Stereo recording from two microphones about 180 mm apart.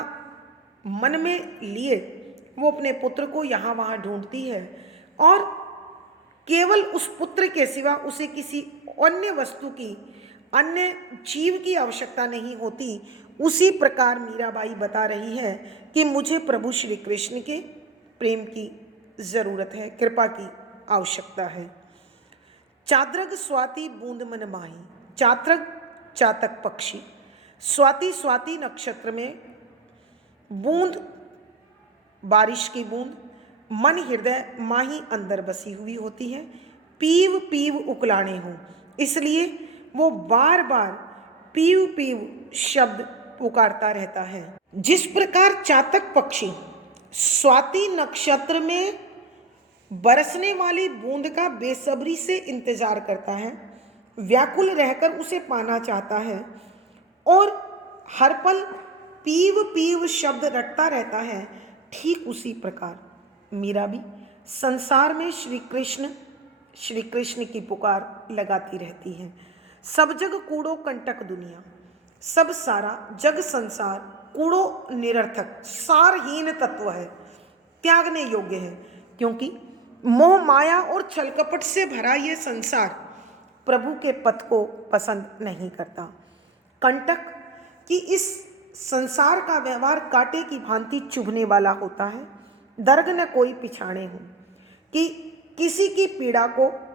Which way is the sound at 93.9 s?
20° right (ahead or behind).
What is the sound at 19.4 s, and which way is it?
A woman's voice, 35° right (ahead or behind).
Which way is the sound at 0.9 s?
35° right (ahead or behind).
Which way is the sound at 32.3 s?
35° right (ahead or behind).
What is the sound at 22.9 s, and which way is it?
A woman's voice, 35° right (ahead or behind).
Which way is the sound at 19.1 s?
35° right (ahead or behind).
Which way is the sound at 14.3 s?
35° right (ahead or behind).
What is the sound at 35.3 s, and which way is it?
A woman's voice, 35° right (ahead or behind).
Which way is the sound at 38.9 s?
35° right (ahead or behind).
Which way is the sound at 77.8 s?
40° right (ahead or behind).